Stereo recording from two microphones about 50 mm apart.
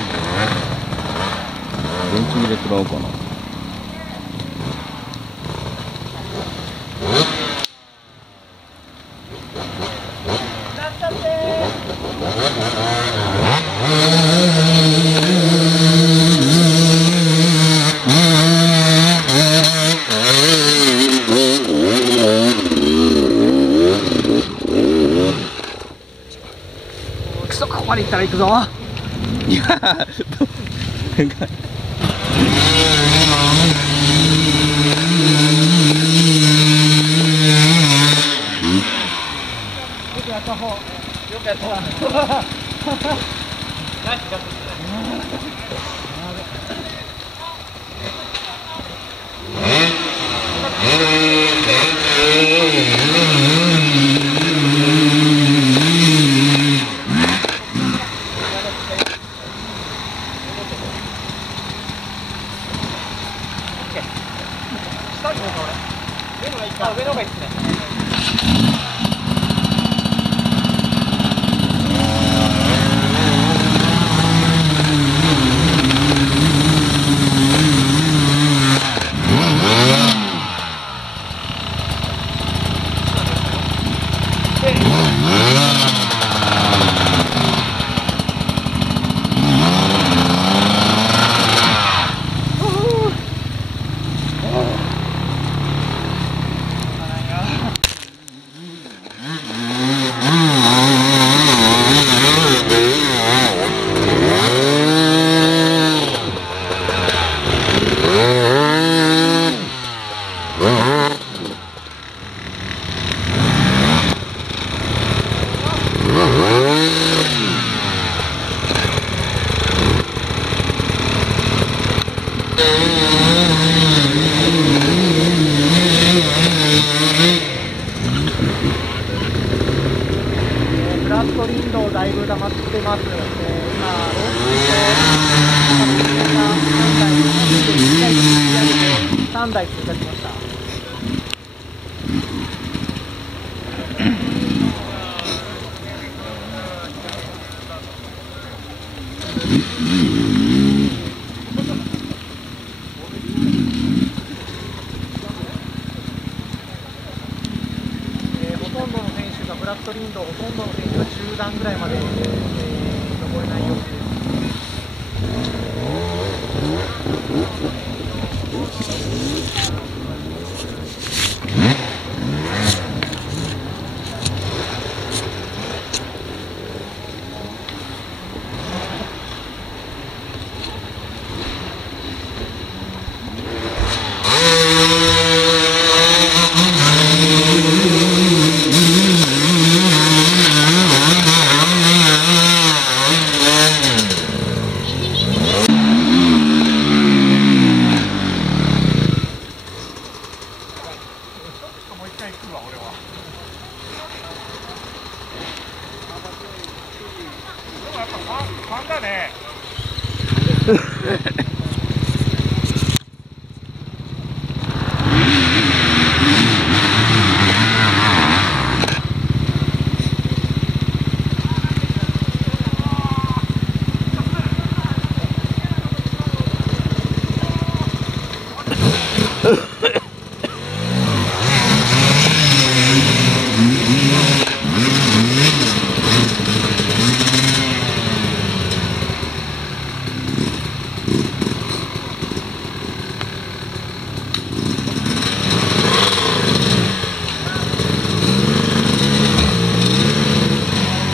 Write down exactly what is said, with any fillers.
電池入れてもらおうかな。くそ、ここまで行ったら行くぞ。いやなんかよくやった方。よくやった。ナイスガッツ。上の方がいいですね。クラフト林道だいぶ溜まってます。えー、今ロースとさんだい通過しました。ブラッド林道、ほとんどの選手が中段ぐらいまで、えー、登れない様子です。さんだね。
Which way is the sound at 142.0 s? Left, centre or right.
Left.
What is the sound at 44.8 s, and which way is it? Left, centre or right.
Livestock, centre.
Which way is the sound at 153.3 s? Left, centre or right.
Centre.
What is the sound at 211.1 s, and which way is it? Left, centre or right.
Speech, left.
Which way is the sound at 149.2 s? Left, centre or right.
Centre.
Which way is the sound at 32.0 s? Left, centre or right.
Centre.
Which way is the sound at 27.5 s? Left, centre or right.
Centre.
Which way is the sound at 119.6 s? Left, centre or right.
Centre.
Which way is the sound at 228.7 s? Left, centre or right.
Left.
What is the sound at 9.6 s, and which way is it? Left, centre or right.
Vehicle, centre.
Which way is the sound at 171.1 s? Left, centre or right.
Left.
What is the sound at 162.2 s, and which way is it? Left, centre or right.
Speech, centre.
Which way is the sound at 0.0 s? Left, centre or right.
Centre.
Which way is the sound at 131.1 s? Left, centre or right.
Left.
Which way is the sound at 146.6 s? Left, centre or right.
Left.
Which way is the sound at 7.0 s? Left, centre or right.
Centre.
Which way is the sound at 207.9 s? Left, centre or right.
Left.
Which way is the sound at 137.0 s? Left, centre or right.
Centre.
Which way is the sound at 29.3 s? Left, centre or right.
Left.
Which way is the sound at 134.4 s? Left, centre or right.
Centre.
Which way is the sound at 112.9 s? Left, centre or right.
Centre.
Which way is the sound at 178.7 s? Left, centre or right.
Left.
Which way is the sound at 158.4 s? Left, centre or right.
Left.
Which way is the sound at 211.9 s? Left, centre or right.
Left.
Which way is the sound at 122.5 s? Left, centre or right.
Left.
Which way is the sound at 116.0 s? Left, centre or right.
Centre.